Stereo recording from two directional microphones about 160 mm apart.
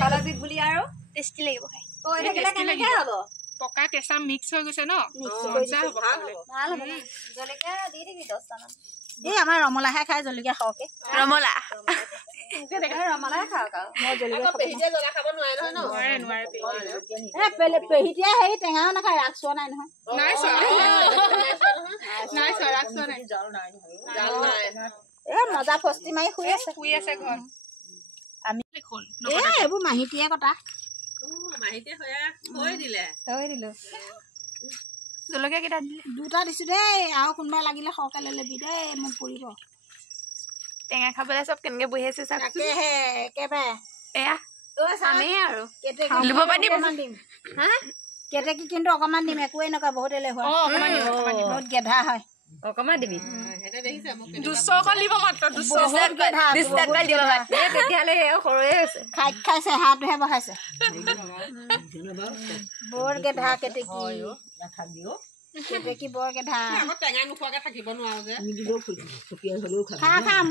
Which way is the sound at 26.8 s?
55° left (ahead or behind).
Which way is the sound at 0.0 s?
5° right (ahead or behind).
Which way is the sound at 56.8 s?
10° left (ahead or behind).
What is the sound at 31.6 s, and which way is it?
Speech, 90° left.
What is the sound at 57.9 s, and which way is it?
A woman's voice, 50° right (ahead or behind).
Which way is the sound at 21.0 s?
85° left.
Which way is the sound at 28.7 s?
30° left (ahead or behind).